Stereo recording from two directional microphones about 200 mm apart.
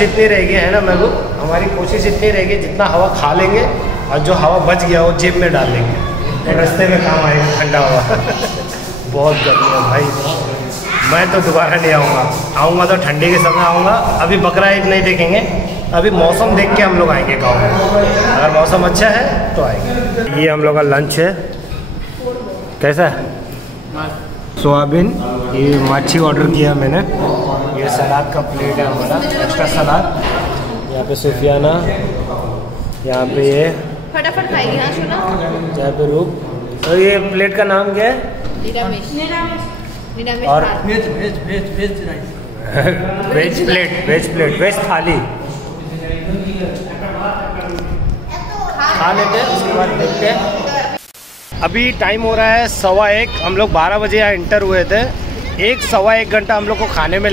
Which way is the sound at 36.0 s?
20° right (ahead or behind).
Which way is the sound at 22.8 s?
5° right (ahead or behind).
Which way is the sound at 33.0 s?
10° left (ahead or behind).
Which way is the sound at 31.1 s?
25° left (ahead or behind).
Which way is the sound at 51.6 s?
5° left (ahead or behind).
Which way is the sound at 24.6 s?
5° right (ahead or behind).